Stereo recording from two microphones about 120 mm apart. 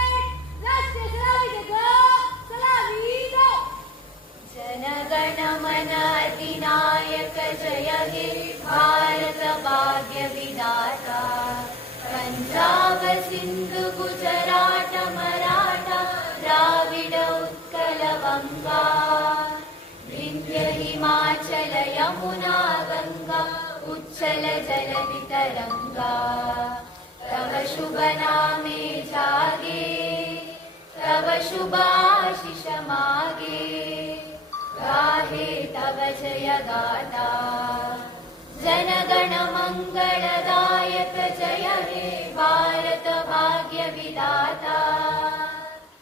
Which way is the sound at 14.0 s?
15° left (ahead or behind).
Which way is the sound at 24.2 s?
15° left (ahead or behind).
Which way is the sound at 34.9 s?
20° left (ahead or behind).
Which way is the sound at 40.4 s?
15° left (ahead or behind).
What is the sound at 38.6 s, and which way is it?
Music, 20° left (ahead or behind).